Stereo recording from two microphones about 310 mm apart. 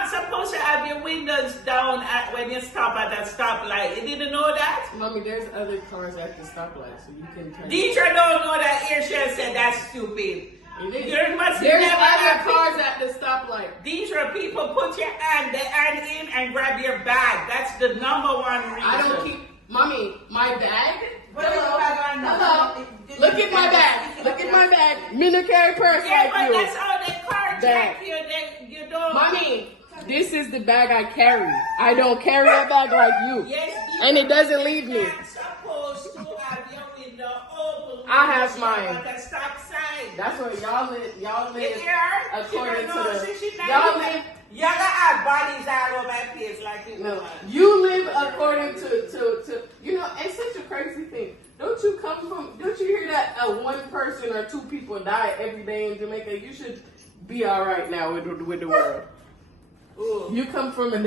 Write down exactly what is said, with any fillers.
Supposed to have your windows down at when you stop at a stoplight. You didn't know that? Mommy, there's other cars at the stoplight, so you can turn. Deidre don't know that. Airshell said that's stupid. There must there's never other cars at the stoplight. Deidre, people put your hand, the hand in and grab your bag. That's the number one reason. I don't keep, Mommy, my bag. Hello, hello. Look at my bag. Look at my bag. Me no carry purse yeah, like you. Yeah, but that's how they carjack you. They, you don't. Mommy. This is the bag I carry. I don't carry a bag like you. Yes, you and it doesn't leave me. Supposed to have your window open. I have mine. At the stop sign. That's what y'all live. Y'all live according to the. Y'all live. Y'all got bodies all over my place like this. No, you live according to to to. You know, it's such a crazy thing. Don't you come from? Don't you hear that uh, one person or two people die every day in Jamaica? You should be all right now with with the world. Ooh. You come from a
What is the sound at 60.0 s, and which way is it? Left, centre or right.
A woman's voice, centre.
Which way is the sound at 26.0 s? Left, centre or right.
Centre.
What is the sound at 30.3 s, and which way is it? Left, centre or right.
A woman's voice, left.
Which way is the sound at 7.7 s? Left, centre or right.
Centre.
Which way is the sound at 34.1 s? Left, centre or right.
Centre.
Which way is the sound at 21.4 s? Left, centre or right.
Centre.